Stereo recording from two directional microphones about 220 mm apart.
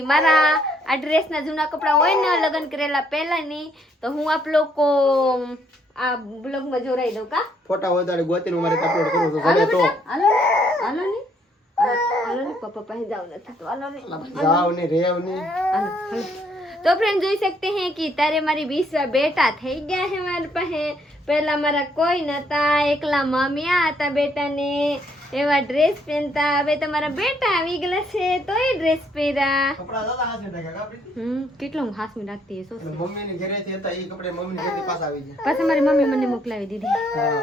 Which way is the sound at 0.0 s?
Centre (ahead or behind).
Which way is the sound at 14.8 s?
20° left (ahead or behind).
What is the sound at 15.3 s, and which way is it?
A woman's voice, centre (ahead or behind).